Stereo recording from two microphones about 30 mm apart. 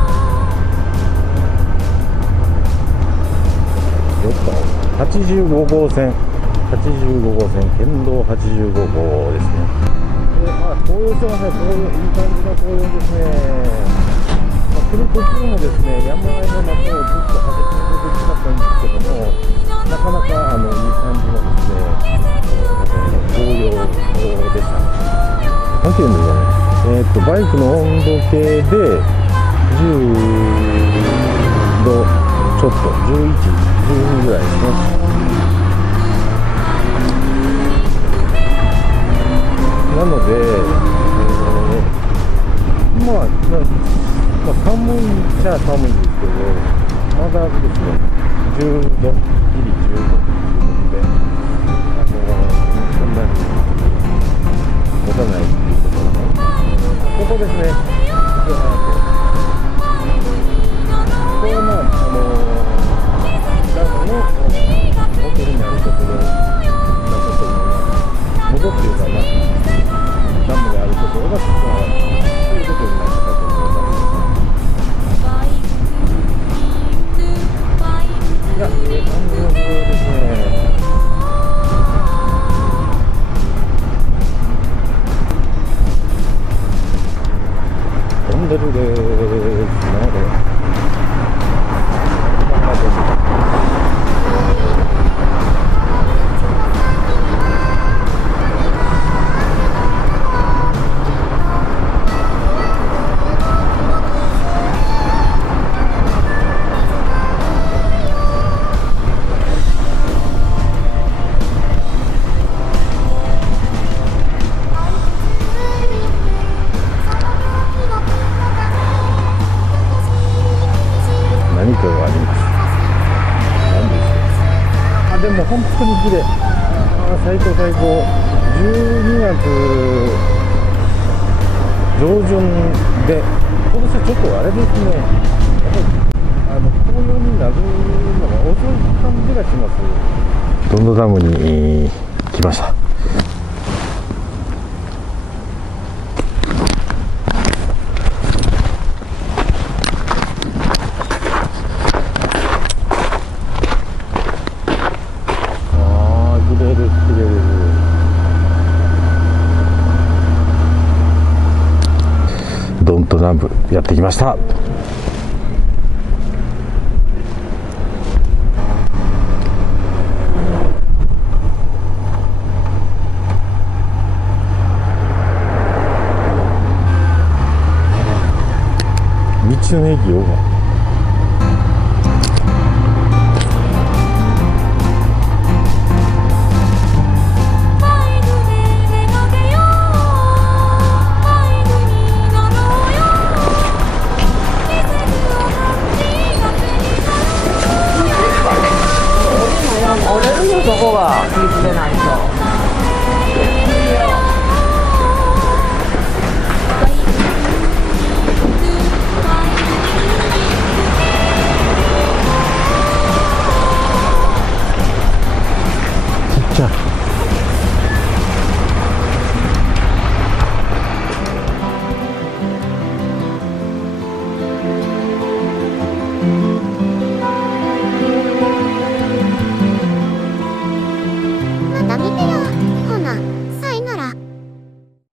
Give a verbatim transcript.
よっとはちじゅうごごうせんはちじゅうごごうせん県道はちじゅうごごうですね。あ、紅葉してますね。紅葉、いい感じの紅葉ですね。まあ、この途中もですね、山あいの中をずっと走っていきたかったんですけども、なかなかあのいい感じのですね、紅葉でした。なんていうんですかね、えー、っとバイクの温度計でじゅうどちょっと、じゅういち、じゅうにぐらいですね。なので、えー、まあ、まあ、寒いっちゃ寒いんですけど、まだですね、じゅうど、ギリじゅうどということで、あのそんなに持たないということなので、ここですね、これはまあ、あのダムの奥になるところだと思います。元っていうかな、ダムがあるところがそういうことになったかと思います。いや、ええ感じのところですね。トンネルでーす。なので何かがあります。何でしょう。あ、でも本当に綺麗。あ、最高最高。じゅうにがつ上旬で、今年はちょっとあれですね。やっぱりあの紅葉になるのが遅い感じがします。どんどダムに来ました。ドントダムやってきました。道の駅をそこが気づけないと。ちっちゃい。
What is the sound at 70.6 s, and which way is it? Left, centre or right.
Music, centre.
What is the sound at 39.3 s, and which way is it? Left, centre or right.
Music, centre.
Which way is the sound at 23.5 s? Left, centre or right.
Centre.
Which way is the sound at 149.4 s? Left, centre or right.
Centre.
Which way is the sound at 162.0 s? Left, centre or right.
Right.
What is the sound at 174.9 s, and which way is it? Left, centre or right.
Vehicle, right.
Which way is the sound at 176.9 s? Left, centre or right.
Right.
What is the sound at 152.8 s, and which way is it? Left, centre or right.
Walk, centre.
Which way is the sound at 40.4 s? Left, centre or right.
Centre.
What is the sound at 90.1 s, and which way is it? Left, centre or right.
Vehicle, right.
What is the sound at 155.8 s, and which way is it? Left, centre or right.
Vehicle, right.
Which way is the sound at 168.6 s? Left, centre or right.
Right.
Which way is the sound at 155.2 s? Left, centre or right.
Centre.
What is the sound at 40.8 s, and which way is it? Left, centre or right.
Music, centre.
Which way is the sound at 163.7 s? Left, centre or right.
Right.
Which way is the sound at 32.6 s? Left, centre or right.
Centre.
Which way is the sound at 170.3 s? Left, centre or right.
Right.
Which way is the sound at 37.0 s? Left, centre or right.
Centre.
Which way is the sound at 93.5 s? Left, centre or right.
Centre.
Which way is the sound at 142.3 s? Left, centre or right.
Right.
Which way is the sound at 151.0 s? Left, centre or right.
Right.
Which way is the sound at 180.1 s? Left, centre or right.
Right.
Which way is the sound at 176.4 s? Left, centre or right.
Centre.